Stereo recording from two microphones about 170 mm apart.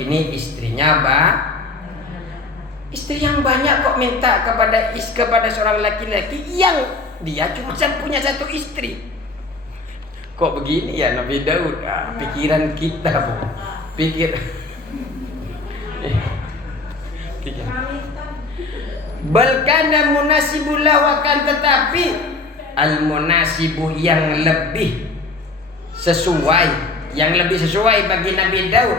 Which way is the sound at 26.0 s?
35° right (ahead or behind).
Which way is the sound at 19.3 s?
35° right (ahead or behind).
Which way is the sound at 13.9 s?
30° right (ahead or behind).